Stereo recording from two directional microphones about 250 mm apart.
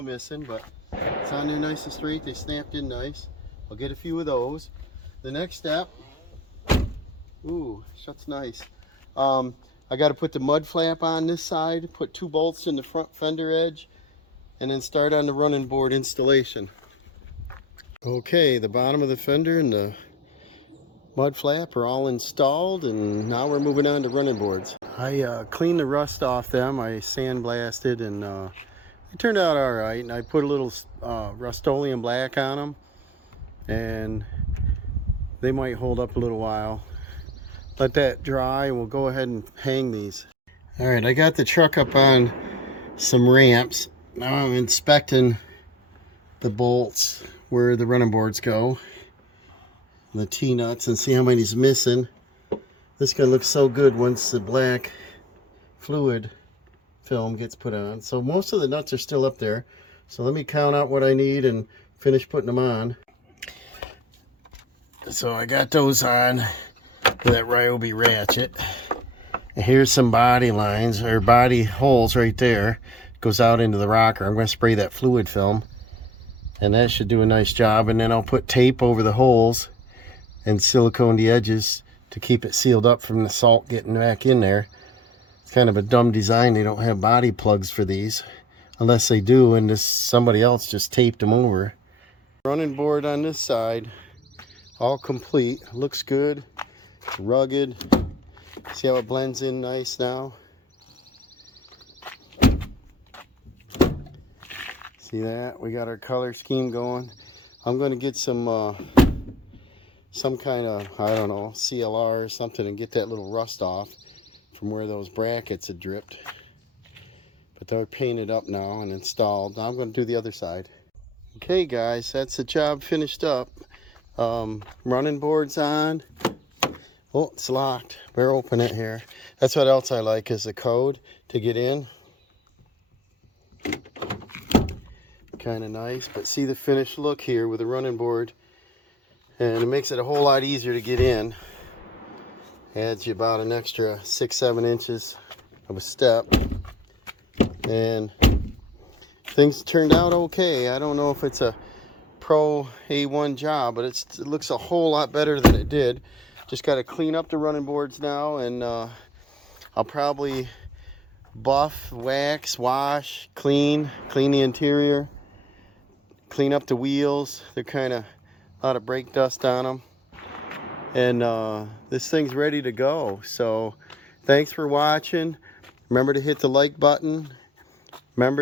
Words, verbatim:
missing, but it's on there nice and straight. They snapped in nice. I'll get a few of those. The next step, ooh, shuts nice. Um, I got to put the mud flap on this side, put two bolts in the front fender edge, and then start on the running board installation. Okay, the bottom of the fender and the mud flap are all installed, and now we're moving on to running boards. I uh, cleaned the rust off them. I sandblasted, and uh, it turned out all right. And I put a little uh, Rust-Oleum black on them, and they might hold up a little while. Let that dry, and we'll go ahead and hang these. All right, I got the truck up on some ramps. Now I'm inspecting the bolts where the running boards go, the T-nuts, and see how many's missing. This is gonna look so good once the black fluid film gets put on. So most of the nuts are still up there. So let me count out what I need and finish putting them on. So I got those on with that Ryobi ratchet. And here's some body lines, or body holes right there. Goes out into the rocker. I'm going to spray that fluid film, and that should do a nice job. And then I'll put tape over the holes and silicone the edges to keep it sealed up from the salt getting back in there. It's kind of a dumb design. They don't have body plugs for these, unless they do, and this somebody else just taped them over. Running board on this side, all complete. Looks good, rugged. See how it blends in nice now? See that? We got our color scheme going. I'm going to get some uh, some kind of, I don't know, C L R or something and get that little rust off from where those brackets had dripped. But they're painted up now and installed. Now I'm going to do the other side. Okay guys, that's the job finished up. Um, running boards on. Oh, it's locked. Better open it here. That's what else I like, is the code to get in. Kind of nice, but see the finished look here with the running board, and it makes it a whole lot easier to get in. Adds you about an extra six seven inches of a step, and things turned out okay. I don't know if it's a pro A one job, but it's, it looks a whole lot better than it did. Just got to clean up the running boards now, and uh, I'll probably buff, wax, wash, clean, clean the interior, clean up the wheels. They're kind of a lot of brake dust on them, and uh, this thing's ready to go. So thanks for watching. Remember to hit the like button. Remember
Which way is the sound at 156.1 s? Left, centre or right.
Centre.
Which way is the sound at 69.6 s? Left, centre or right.
Centre.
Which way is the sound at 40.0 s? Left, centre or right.
Right.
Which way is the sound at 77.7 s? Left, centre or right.
Centre.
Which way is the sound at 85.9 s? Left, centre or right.
Centre.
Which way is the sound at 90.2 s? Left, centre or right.
Centre.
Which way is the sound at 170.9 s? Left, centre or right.
Centre.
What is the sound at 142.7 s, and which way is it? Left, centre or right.
Speech, centre.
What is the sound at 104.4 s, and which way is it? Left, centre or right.
Speech, centre.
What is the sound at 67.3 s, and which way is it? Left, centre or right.
Speech, centre.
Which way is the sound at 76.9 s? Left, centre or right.
Right.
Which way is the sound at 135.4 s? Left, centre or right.
Centre.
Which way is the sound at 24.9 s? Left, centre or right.
Centre.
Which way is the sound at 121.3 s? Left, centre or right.
Centre.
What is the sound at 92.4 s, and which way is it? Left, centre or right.
Speech, centre.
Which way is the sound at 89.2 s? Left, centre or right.
Centre.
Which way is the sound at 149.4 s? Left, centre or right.
Centre.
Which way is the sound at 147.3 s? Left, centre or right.
Left.